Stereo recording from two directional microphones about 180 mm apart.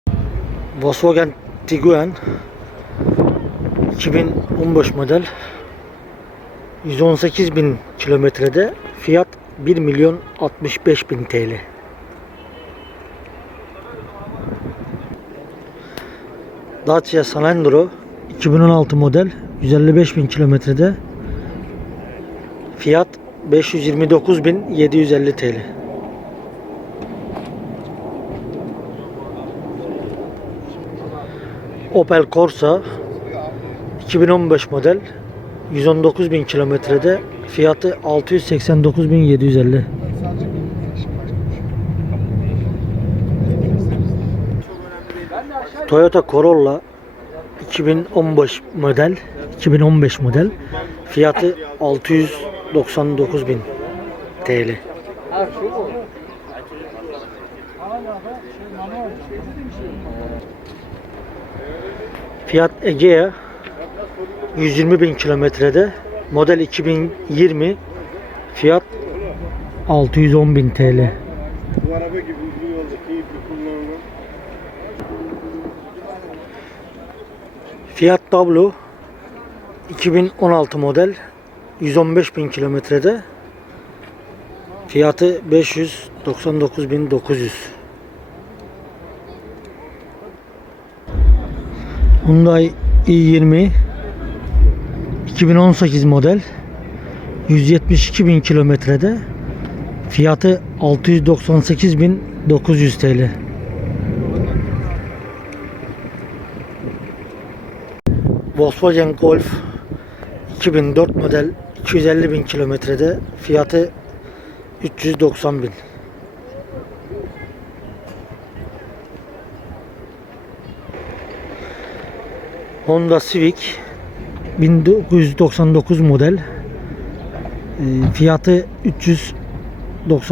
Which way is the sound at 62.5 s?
10° left (ahead or behind).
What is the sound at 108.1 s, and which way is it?
Wind, centre (ahead or behind).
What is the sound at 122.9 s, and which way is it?
A man's voice, 10° left (ahead or behind).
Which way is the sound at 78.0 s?
5° left (ahead or behind).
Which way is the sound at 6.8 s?
10° left (ahead or behind).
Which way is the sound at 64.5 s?
5° left (ahead or behind).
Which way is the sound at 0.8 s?
Centre (ahead or behind).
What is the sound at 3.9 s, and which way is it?
Speech, 5° left (ahead or behind).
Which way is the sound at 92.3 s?
Centre (ahead or behind).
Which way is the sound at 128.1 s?
10° left (ahead or behind).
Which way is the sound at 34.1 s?
Centre (ahead or behind).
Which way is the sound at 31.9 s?
Centre (ahead or behind).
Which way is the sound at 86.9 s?
10° left (ahead or behind).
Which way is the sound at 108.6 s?
10° left (ahead or behind).